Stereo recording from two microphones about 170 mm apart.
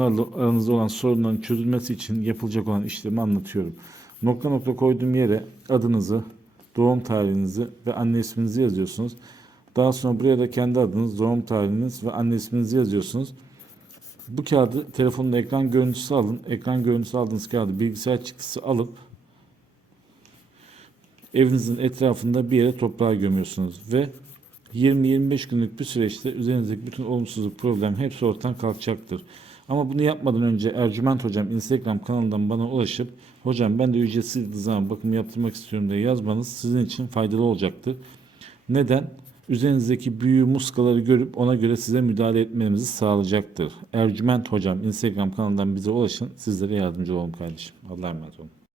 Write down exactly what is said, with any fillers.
aranızda olan sorunların çözülmesi için yapılacak olan işlemi anlatıyorum. Nokta nokta koyduğum yere adınızı, doğum tarihinizi ve anne isminizi yazıyorsunuz. Daha sonra buraya da kendi adınız, doğum tarihiniz ve anne isminizi yazıyorsunuz. Bu kağıdı telefonun ekran görüntüsü alın. Ekran görüntüsü aldığınız kağıdı bilgisayar çıktısı alıp evinizin etrafında bir yere toprağa gömüyorsunuz ve yirmi yirmi beş günlük bir süreçte üzerinizdeki bütün olumsuzluk, problem hepsi ortadan kalkacaktır. Ama bunu yapmadan önce Ercüment Hocam Instagram kanalından bana ulaşıp hocam ben de ücretsiz zaman bakım yaptırmak istiyorum diye yazmanız sizin için faydalı olacaktır. Neden? Üzerinizdeki büyü, muskaları görüp ona göre size müdahale etmemizi sağlayacaktır. Ercüment Hocam Instagram kanalından bize ulaşın. Sizlere yardımcı olun kardeşim. Allah'a emanet olun.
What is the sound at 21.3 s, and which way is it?
Speech, 35° right (ahead or behind).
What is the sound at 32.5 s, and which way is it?
A man's voice, 35° right (ahead or behind).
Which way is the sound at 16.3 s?
25° right (ahead or behind).